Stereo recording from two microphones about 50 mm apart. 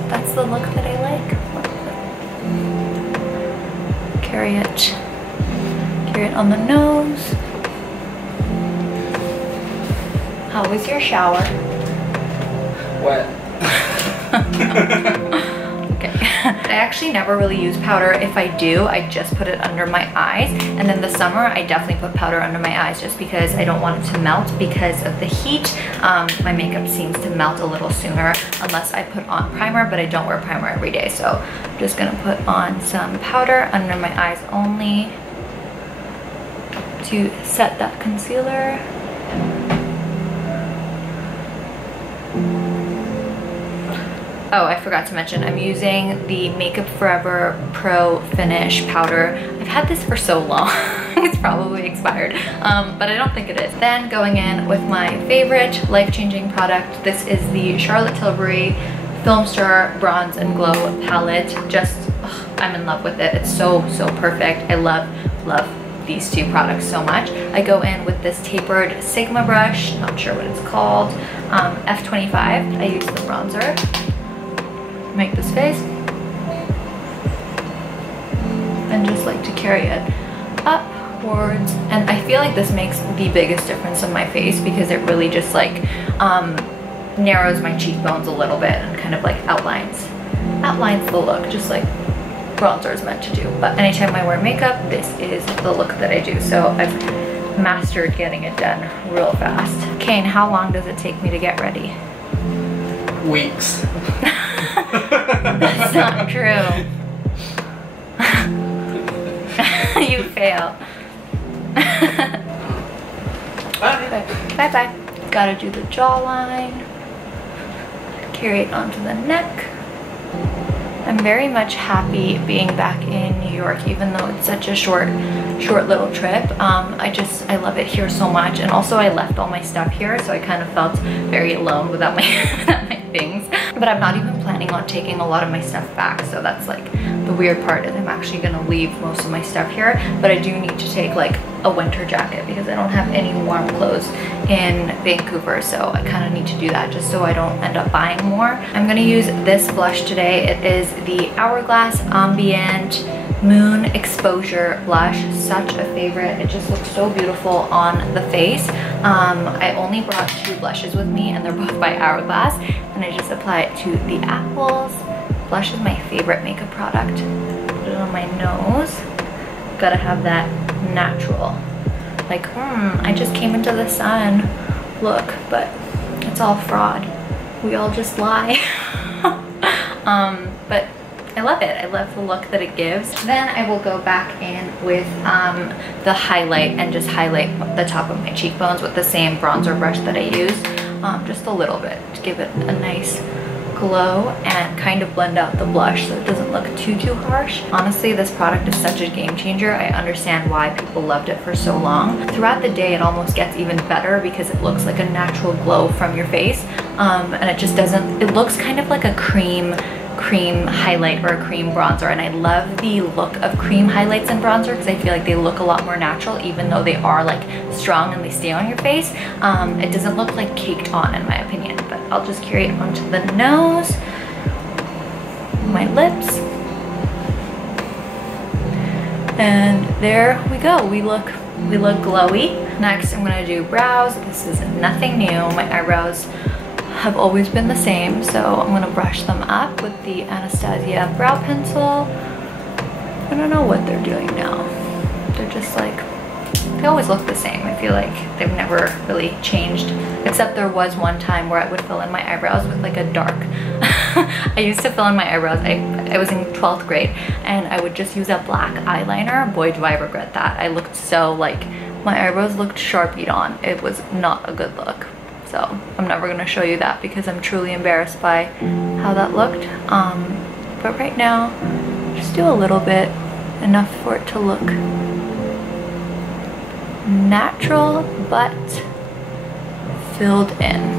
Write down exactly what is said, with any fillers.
That's the look that I like. Carrot. Carrot on the nose. How was your shower? Wet. Okay. I actually never really use powder. If I do, I just put it under my eyes. And in the summer, I definitely put powder under my eyes just because I don't want it to melt because of the heat. Um, my makeup seems to melt a little sooner unless I put on primer, but I don't wear primer every day. So I'm just gonna put on some powder under my eyes only to set that concealer. Oh, I forgot to mention, I'm using the Makeup Forever Pro Finish powder. I've had this for so long, it's probably expired, um, but I don't think it is. Then going in with my favorite life-changing product, this is the Charlotte Tilbury Film Star Bronze and Glow palette. Just, ugh, I'm in love with it. It's so, so perfect. I love, love these two products so much. I go in with this tapered Sigma brush, not sure what it's called, um, F twenty-five. I use the bronzer. Make this face and just like to carry it upwards, and I feel like this makes the biggest difference in my face because it really just like um, narrows my cheekbones a little bit and kind of like outlines outlines the look, just like bronzer is meant to do. But anytime I wear makeup, this is the look that I do, so I've mastered getting it done real fast. Kane, how long does it take me to get ready? Weeks. That's not true. You fail. Bye. Bye bye. Gotta do the jawline. Carry it onto the neck. I'm very much happy being back in New York, even though it's such a short, short little trip. Um, I just, I love it here so much. And also I left all my stuff here, so I kind of felt very alone without my, without my things. But I'm not even planning on taking a lot of my stuff back, so that's like the weird part is I'm actually gonna leave most of my stuff here, but I do need to take like a winter jacket because I don't have any warm clothes in Vancouver, so I kind of need to do that just so I don't end up buying more. I'm gonna use this blush today. It is the Hourglass Ambient Moon Exposure Blush. Such a favorite. It just looks so beautiful on the face. Um, I only brought two blushes with me and they're both by Hourglass, and I just apply it to the apples. Blush is my favorite makeup product. Put it on my nose. Gotta have that natural. Like, hmm, I just came into the sun look, but it's all fraud. We all just lie. um, but I love it. I love the look that it gives. Then I will go back in with um, the highlight and just highlight the top of my cheekbones with the same bronzer brush that I used. Um, just a little bit to give it a nice glow and kind of blend out the blush so it doesn't look too, too harsh. Honestly, this product is such a game changer. I understand why people loved it for so long. Throughout the day, it almost gets even better because it looks like a natural glow from your face. Um, and it just doesn't, it looks kind of like a cream cream highlight or a cream bronzer, and I love the look of cream highlights and bronzer because I feel like they look a lot more natural even though they are like strong and they stay on your face. Um, it doesn't look like caked on in my opinion, but I'll just carry it onto the nose, my lips, and there we go. We look we look glowy. Next I'm gonna do brows. This is nothing new. My eyebrows have always been the same, so I'm gonna brush them up with the Anastasia brow pencil. I don't know what they're doing now. They're just like, they always look the same. I feel like they've never really changed, except there was one time where I would fill in my eyebrows with like a dark I used to fill in my eyebrows. I, I was in twelfth grade and I would just use a black eyeliner. Boy, do I regret that. I looked so like, my eyebrows looked Sharpied on. It was not a good look. So I'm never gonna show you that because I'm truly embarrassed by how that looked. Um, but right now, just do a little bit, enough for it to look natural, but filled in.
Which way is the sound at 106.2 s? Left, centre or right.
Centre.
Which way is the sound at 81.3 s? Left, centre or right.
Centre.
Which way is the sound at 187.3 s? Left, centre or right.
Centre.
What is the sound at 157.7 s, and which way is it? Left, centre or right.
A woman's voice, centre.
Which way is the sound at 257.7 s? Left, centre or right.
Centre.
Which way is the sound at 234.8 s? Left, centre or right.
Centre.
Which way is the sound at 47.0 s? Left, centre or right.
Centre.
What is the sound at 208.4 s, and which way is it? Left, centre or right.
A woman's voice, centre.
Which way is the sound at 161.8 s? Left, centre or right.
Centre.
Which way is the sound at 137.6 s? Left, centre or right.
Centre.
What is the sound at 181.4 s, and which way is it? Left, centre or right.
A woman's voice, centre.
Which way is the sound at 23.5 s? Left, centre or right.
Centre.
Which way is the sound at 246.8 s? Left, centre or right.
Centre.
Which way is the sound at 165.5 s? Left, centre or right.
Centre.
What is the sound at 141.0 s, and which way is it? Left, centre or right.
A woman's voice, centre.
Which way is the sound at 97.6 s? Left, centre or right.
Centre.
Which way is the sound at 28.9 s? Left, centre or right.
Centre.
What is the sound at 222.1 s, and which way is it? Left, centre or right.
A woman's voice, centre.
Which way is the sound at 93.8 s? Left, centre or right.
Centre.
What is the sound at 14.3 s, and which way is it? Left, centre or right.
Music, centre.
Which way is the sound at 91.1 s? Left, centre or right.
Centre.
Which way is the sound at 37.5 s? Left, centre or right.
Centre.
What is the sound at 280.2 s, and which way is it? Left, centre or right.
Speech, centre.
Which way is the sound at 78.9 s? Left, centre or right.
Centre.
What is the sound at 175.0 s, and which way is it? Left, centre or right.
A woman's voice, left.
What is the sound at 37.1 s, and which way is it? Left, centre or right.
Speech, centre.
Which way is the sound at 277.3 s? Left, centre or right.
Centre.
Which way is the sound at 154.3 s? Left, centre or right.
Left.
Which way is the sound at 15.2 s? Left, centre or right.
Centre.